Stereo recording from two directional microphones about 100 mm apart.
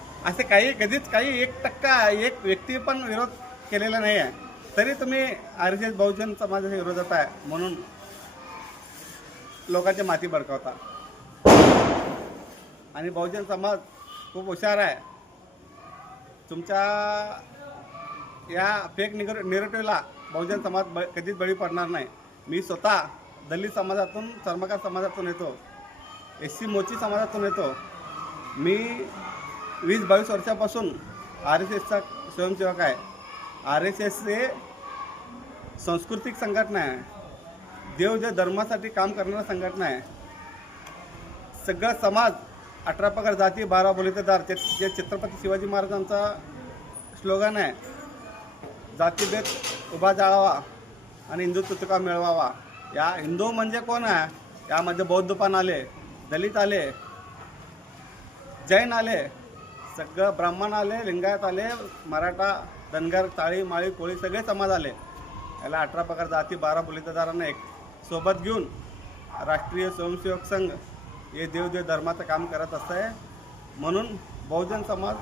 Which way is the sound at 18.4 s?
20° right (ahead or behind).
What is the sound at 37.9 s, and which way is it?
A man's voice, 20° right (ahead or behind).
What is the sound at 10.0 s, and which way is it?
A man's voice, 20° right (ahead or behind).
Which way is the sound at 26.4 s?
20° right (ahead or behind).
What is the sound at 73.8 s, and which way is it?
Speech, 15° right (ahead or behind).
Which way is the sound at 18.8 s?
20° right (ahead or behind).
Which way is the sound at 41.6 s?
20° right (ahead or behind).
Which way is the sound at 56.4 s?
20° right (ahead or behind).